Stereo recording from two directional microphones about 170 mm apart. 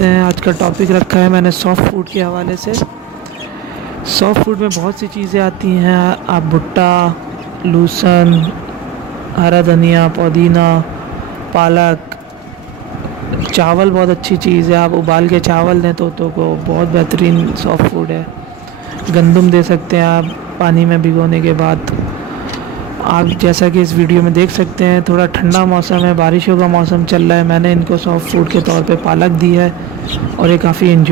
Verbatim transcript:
आज का टॉपिक रखा है मैंने सॉफ्ट फूड के हवाले से। सॉफ्ट फूड में बहुत सी चीज़ें आती हैं। आप भुट्टा, लहसुन, हरा धनिया, पुदीना, पालक, चावल बहुत अच्छी चीज़ है। आप उबाल के चावल दें तोतों को, बहुत बेहतरीन सॉफ्ट फूड है। गंदम दे सकते हैं आप पानी में भिगोने के बाद। आप जैसा कि इस वीडियो में देख सकते हैं, थोड़ा ठंडा मौसम है, बारिशों का मौसम चल रहा है। मैंने इनको सॉफ्ट फूड के तौर पे पालक दी है और ये काफ़ी एंजॉय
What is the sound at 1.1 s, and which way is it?
Speech, 70° right (ahead or behind).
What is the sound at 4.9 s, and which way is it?
Speech, 70° right (ahead or behind).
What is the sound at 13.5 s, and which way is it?
Speech, 65° right (ahead or behind).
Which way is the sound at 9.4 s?
65° right (ahead or behind).